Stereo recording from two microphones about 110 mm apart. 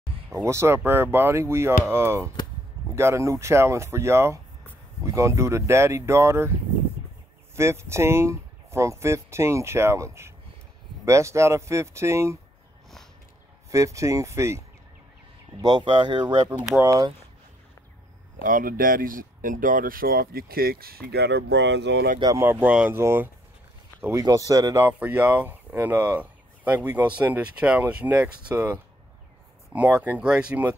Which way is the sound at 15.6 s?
45° right (ahead or behind).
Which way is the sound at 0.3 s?
25° right (ahead or behind).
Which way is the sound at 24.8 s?
15° right (ahead or behind).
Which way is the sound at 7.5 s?
25° right (ahead or behind).